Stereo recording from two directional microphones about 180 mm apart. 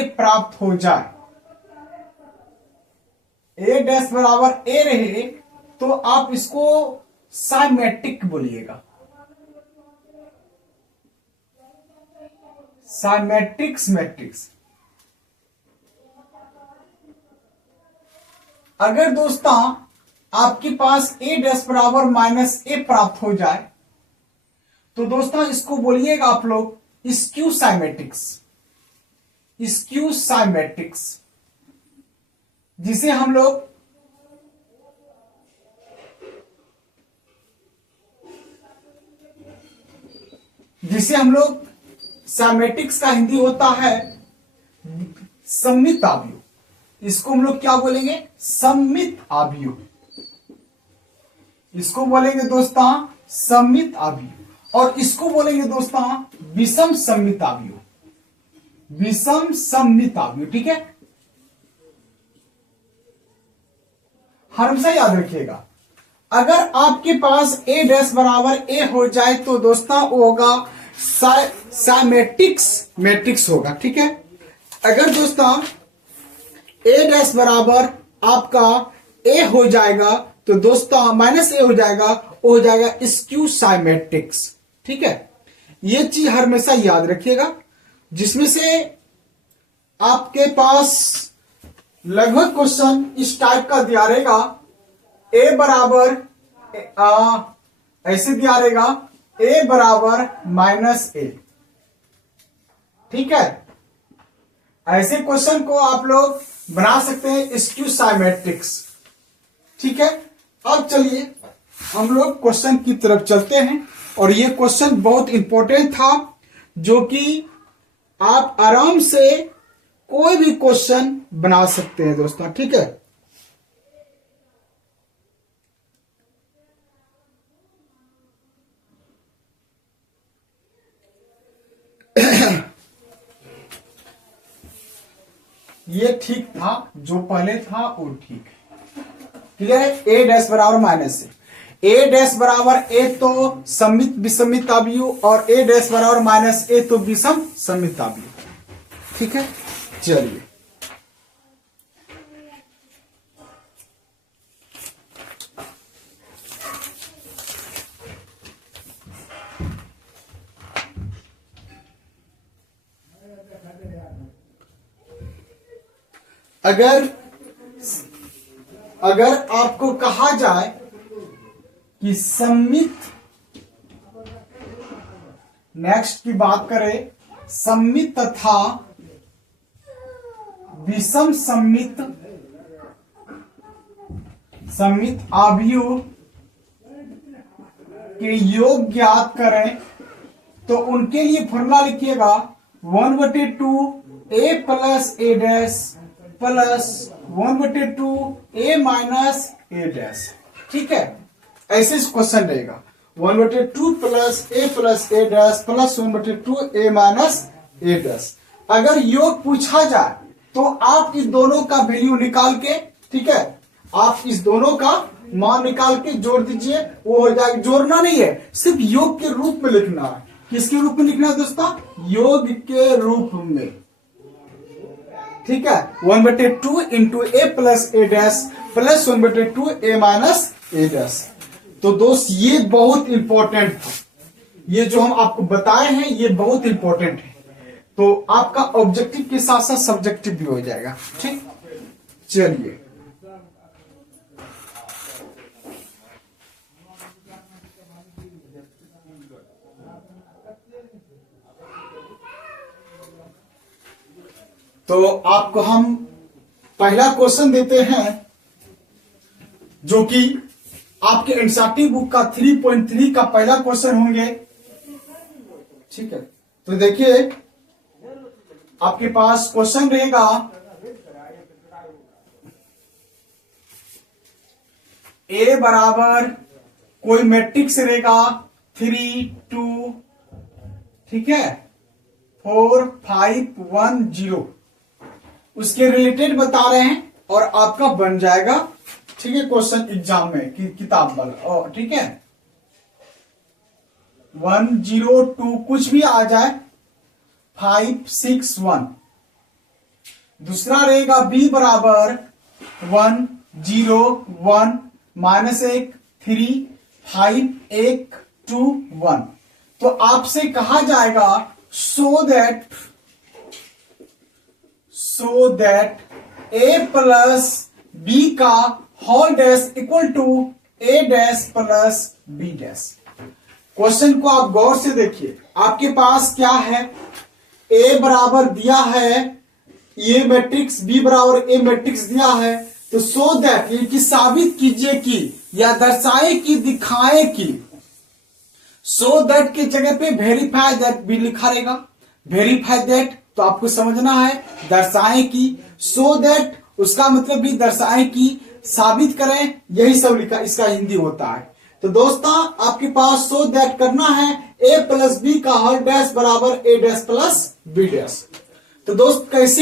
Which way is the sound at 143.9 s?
Centre (ahead or behind).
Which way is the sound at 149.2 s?
10° right (ahead or behind).